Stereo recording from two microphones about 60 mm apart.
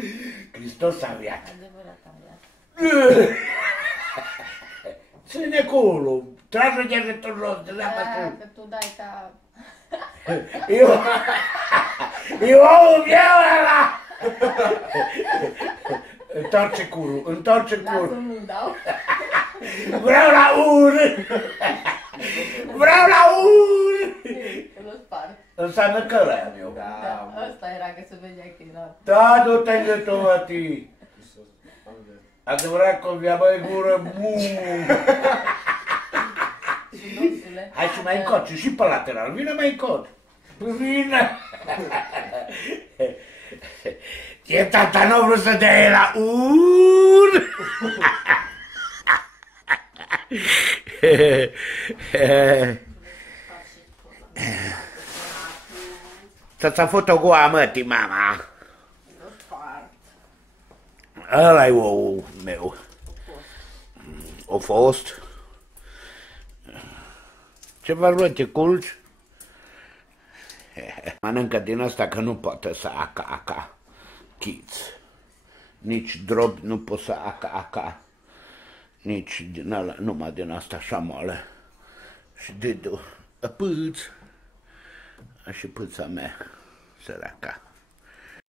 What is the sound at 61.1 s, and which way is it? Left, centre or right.
Speech, right.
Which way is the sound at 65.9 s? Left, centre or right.
Centre.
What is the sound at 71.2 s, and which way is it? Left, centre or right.
Speech, right.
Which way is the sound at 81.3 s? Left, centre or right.
Right.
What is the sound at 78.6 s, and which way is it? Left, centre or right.
A man's voice, centre.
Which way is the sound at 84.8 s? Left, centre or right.
Centre.